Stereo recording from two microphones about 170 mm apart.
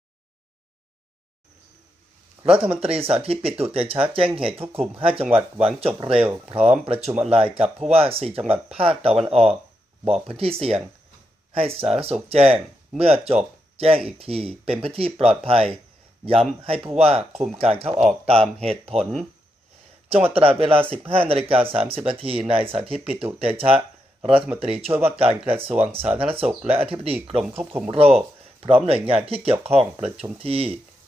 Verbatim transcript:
รัฐมนตรีสาธิตปิตุเตชะแจ้งเหตุควบคุมห้าจังหวัดหวังจบเร็วพร้อมประชุมออนไลน์กับผู้ว่าสี่จังหวัดภาคตะวันออกบอกพื้นที่เสี่ยงให้สาธารณสุขแจ้งเมื่อจบแจ้งอีกทีเป็นพื้นที่ปลอดภัยย้ำให้ผู้ว่าคุมการเข้าออกตามเหตุผลจังหวัดตราดเวลา สิบห้านาฬิกาสามสิบนาทีนายสาธิตปิตุเตชะรัฐมนตรีช่วยว่าการกระทรวงสาธารณสุขและอธิบดีกรมควบคุมโรคพร้อมหน่วยงานที่เกี่ยวข้องประชุมที่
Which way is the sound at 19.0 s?
5° left (ahead or behind).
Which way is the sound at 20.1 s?
35° right (ahead or behind).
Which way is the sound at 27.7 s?
15° right (ahead or behind).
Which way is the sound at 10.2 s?
35° right (ahead or behind).